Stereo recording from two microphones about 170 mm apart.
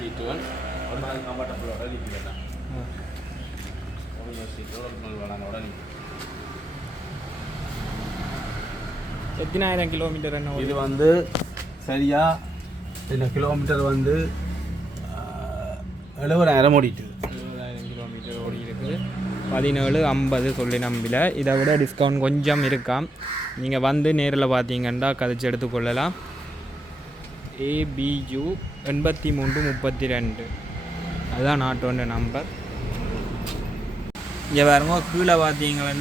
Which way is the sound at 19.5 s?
5° left (ahead or behind).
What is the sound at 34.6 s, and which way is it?
Speech, centre (ahead or behind).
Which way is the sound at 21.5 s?
30° right (ahead or behind).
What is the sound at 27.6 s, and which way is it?
Speech, 10° right (ahead or behind).